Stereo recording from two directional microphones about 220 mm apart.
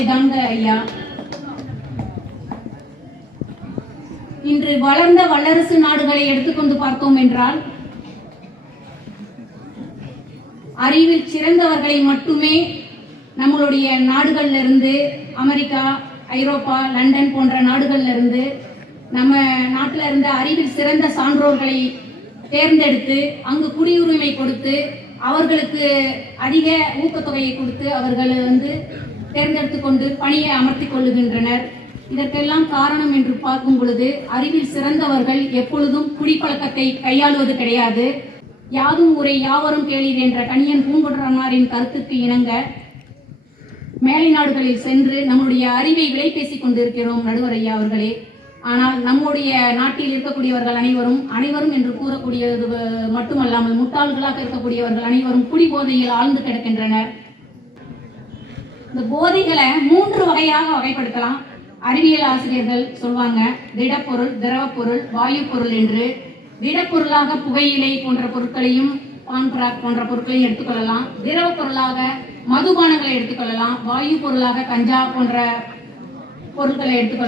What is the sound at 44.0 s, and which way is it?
A woman's voice, 20° left (ahead or behind).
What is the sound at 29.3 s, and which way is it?
A woman's voice, 20° left (ahead or behind).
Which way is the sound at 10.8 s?
20° left (ahead or behind).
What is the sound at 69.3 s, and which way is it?
A woman's voice, 20° left (ahead or behind).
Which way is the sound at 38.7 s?
20° left (ahead or behind).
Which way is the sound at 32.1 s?
20° left (ahead or behind).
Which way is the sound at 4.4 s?
20° left (ahead or behind).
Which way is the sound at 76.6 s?
20° left (ahead or behind).